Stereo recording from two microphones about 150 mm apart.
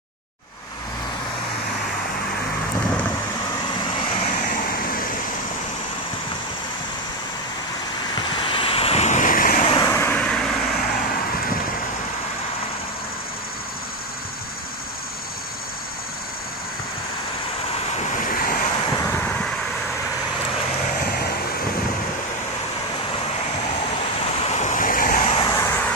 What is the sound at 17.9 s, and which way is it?
Vehicle, 55° left (ahead or behind).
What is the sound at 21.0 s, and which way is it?
Vehicle, 85° left.